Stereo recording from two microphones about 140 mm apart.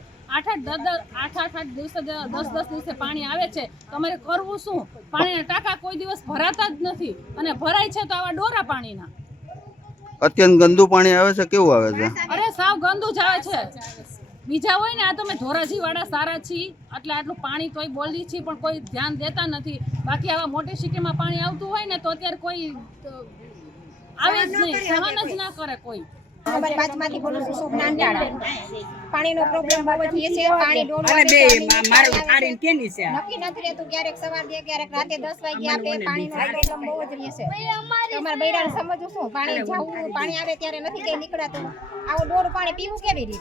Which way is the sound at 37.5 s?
45° right (ahead or behind).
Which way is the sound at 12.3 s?
Centre (ahead or behind).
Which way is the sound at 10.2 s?
15° left (ahead or behind).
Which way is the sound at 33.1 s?
5° right (ahead or behind).